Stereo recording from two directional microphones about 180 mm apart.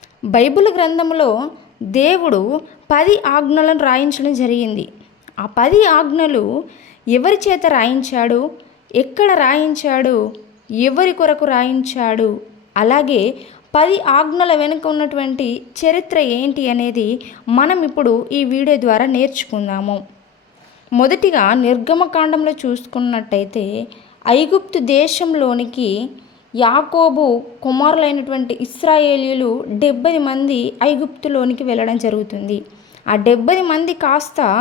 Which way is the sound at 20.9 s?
50° left (ahead or behind).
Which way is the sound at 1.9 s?
40° left (ahead or behind).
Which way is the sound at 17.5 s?
35° left (ahead or behind).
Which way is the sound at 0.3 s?
40° left (ahead or behind).